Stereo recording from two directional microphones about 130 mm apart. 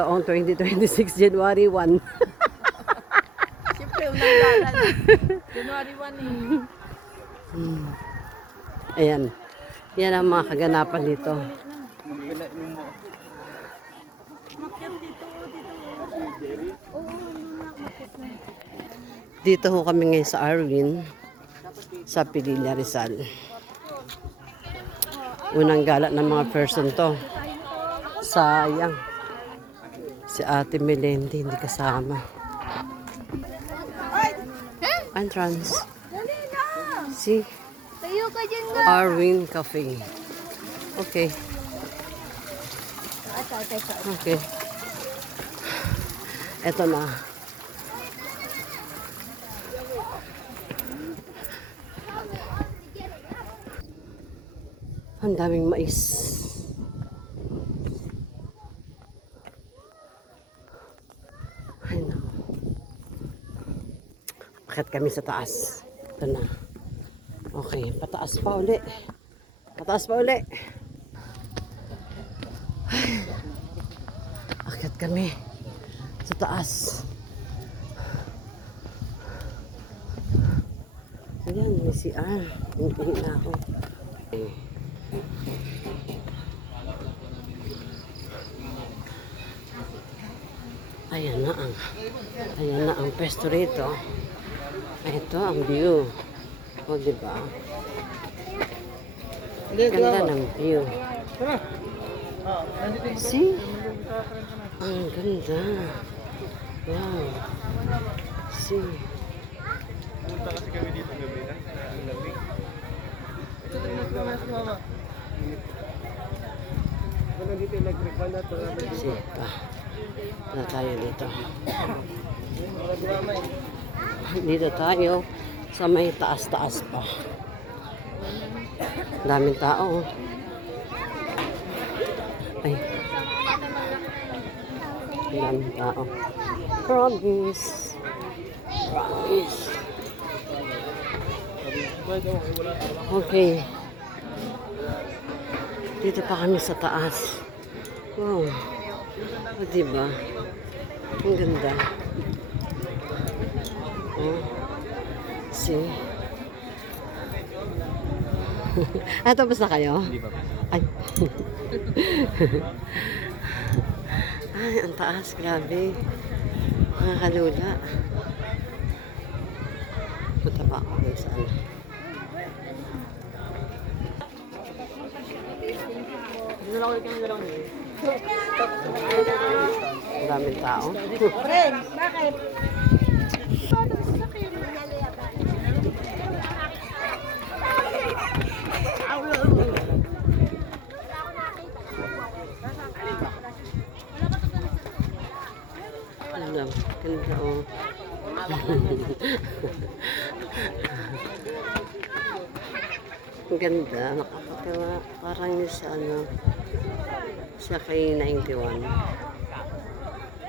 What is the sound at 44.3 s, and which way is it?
A child's voice, centre (ahead or behind).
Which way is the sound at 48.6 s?
30° right (ahead or behind).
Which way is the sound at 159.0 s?
40° right (ahead or behind).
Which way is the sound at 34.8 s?
15° left (ahead or behind).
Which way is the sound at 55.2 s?
5° right (ahead or behind).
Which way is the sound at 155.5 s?
15° right (ahead or behind).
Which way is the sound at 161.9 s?
30° right (ahead or behind).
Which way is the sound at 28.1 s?
20° left (ahead or behind).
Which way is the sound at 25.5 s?
25° left (ahead or behind).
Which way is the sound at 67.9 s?
40° left (ahead or behind).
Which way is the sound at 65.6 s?
25° left (ahead or behind).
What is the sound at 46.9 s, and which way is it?
Speech, 25° right (ahead or behind).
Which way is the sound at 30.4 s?
15° left (ahead or behind).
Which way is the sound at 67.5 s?
30° left (ahead or behind).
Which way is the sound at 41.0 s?
10° right (ahead or behind).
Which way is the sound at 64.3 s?
20° left (ahead or behind).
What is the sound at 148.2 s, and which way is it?
Speech, 15° right (ahead or behind).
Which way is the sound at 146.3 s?
15° left (ahead or behind).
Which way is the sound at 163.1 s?
15° right (ahead or behind).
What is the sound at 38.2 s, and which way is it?
A child's voice, centre (ahead or behind).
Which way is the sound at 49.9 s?
25° right (ahead or behind).